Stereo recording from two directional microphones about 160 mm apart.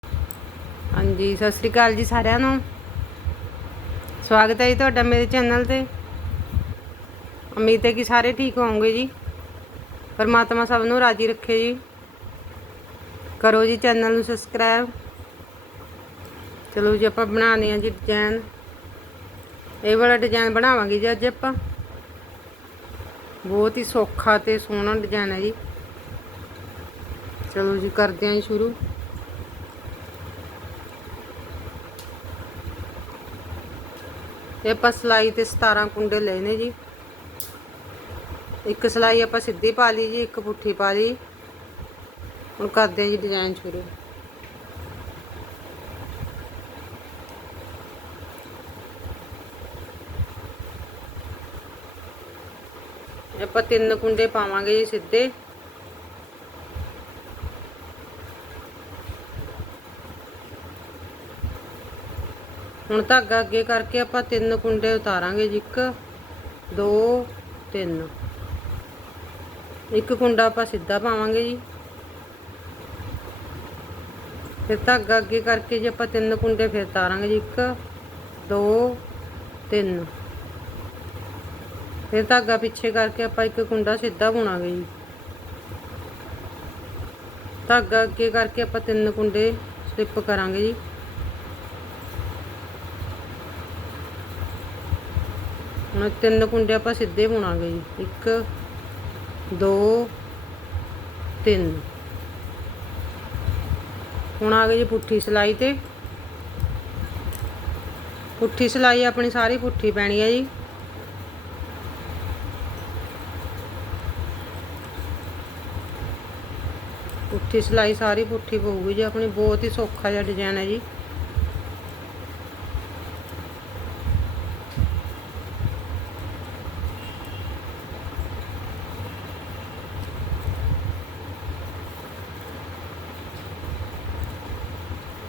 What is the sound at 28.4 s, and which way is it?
Speech, 40° left (ahead or behind).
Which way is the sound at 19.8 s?
10° left (ahead or behind).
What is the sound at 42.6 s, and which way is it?
Speech, 15° left (ahead or behind).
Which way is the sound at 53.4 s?
10° left (ahead or behind).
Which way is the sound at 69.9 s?
10° left (ahead or behind).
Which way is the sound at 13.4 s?
10° left (ahead or behind).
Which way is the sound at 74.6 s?
10° left (ahead or behind).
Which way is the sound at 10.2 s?
10° left (ahead or behind).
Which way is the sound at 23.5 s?
10° left (ahead or behind).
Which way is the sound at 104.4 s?
10° left (ahead or behind).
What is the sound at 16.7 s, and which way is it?
Speech, 10° left (ahead or behind).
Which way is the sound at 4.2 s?
10° left (ahead or behind).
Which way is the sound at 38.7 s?
15° left (ahead or behind).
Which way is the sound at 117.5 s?
10° left (ahead or behind).